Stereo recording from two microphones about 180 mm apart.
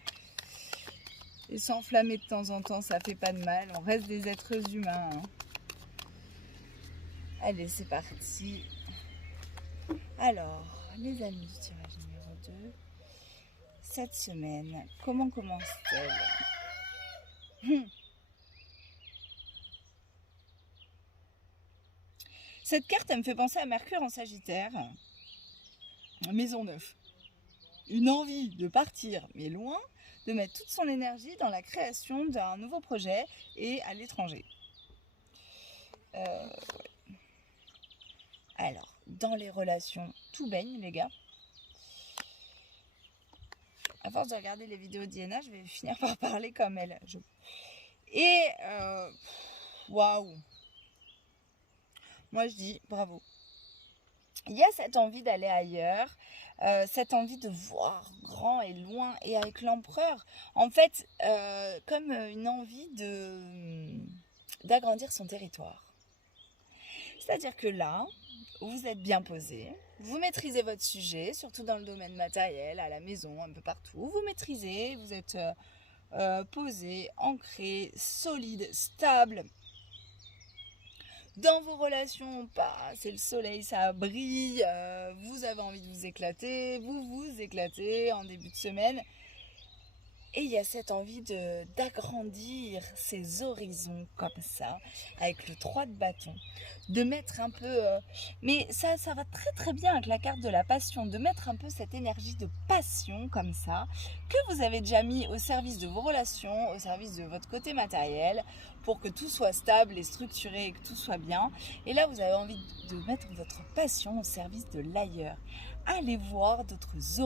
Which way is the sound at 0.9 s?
20° right (ahead or behind).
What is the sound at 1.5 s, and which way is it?
Speech, 50° right (ahead or behind).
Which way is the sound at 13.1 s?
40° right (ahead or behind).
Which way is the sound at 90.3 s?
45° right (ahead or behind).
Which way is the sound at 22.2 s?
45° right (ahead or behind).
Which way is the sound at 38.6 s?
45° right (ahead or behind).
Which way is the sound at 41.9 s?
40° right (ahead or behind).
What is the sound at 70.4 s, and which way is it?
A woman's voice, 45° right (ahead or behind).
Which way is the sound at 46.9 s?
40° right (ahead or behind).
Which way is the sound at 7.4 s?
45° right (ahead or behind).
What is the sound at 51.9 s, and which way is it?
Speech, 50° right (ahead or behind).